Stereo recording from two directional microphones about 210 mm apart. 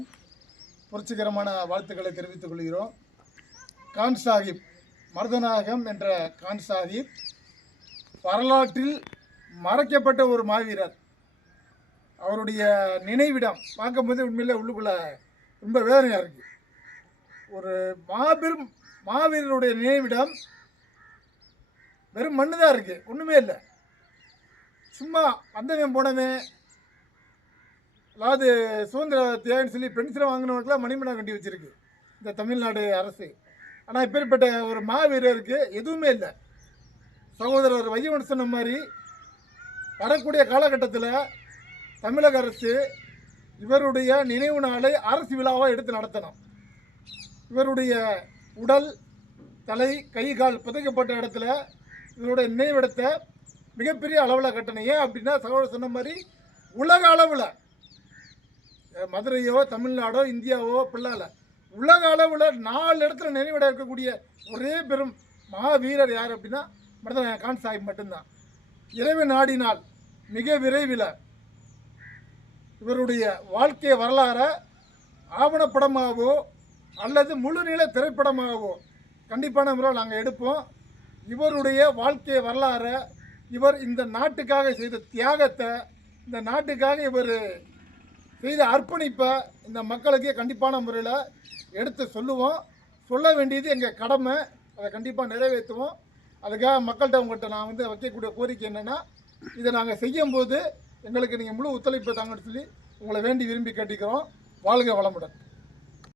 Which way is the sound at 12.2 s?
15° right (ahead or behind).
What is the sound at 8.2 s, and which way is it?
A man's voice, 10° right (ahead or behind).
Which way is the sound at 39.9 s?
10° right (ahead or behind).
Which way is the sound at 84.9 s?
15° right (ahead or behind).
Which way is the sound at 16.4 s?
55° right (ahead or behind).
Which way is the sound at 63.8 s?
15° right (ahead or behind).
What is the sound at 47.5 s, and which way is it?
A man's voice, 10° right (ahead or behind).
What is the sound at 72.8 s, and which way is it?
A man's voice, 10° right (ahead or behind).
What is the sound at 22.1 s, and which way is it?
A man's voice, 15° right (ahead or behind).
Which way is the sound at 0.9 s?
15° right (ahead or behind).